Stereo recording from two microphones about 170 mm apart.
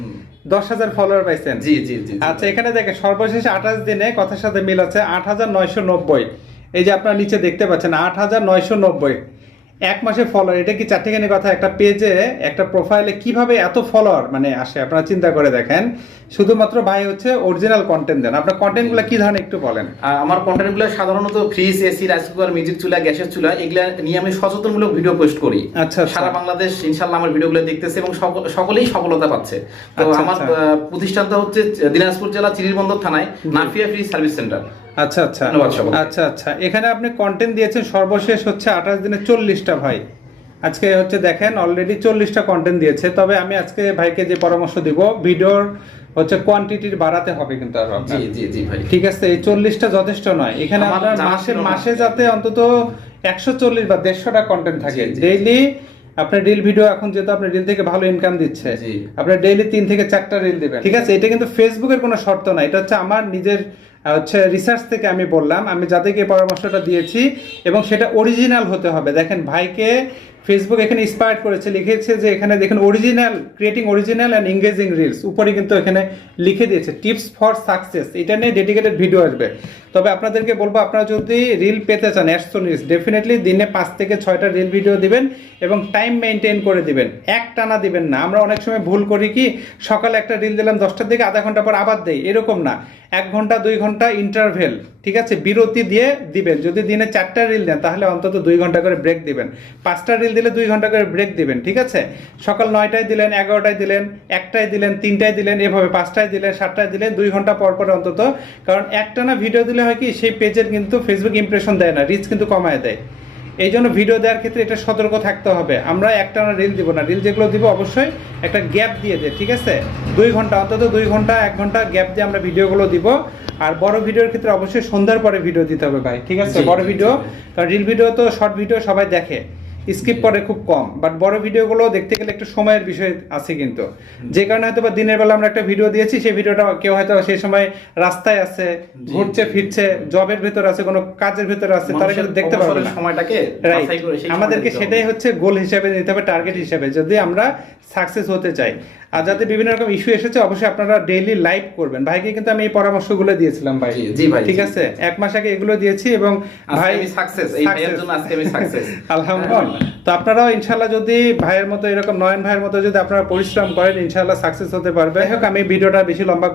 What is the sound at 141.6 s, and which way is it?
A man's voice, 20° right (ahead or behind).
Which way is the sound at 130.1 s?
20° right (ahead or behind).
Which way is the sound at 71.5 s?
20° right (ahead or behind).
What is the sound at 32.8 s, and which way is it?
Speech, 10° right (ahead or behind).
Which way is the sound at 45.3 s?
25° right (ahead or behind).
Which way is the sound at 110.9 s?
50° left (ahead or behind).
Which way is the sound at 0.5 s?
20° right (ahead or behind).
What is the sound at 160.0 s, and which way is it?
A man's voice, 20° right (ahead or behind).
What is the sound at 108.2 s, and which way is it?
A man's voice, 20° right (ahead or behind).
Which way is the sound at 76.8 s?
25° right (ahead or behind).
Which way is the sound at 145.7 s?
20° right (ahead or behind).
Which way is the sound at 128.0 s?
20° right (ahead or behind).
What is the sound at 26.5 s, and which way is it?
Speech, 10° right (ahead or behind).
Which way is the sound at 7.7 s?
20° right (ahead or behind).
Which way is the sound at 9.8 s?
15° right (ahead or behind).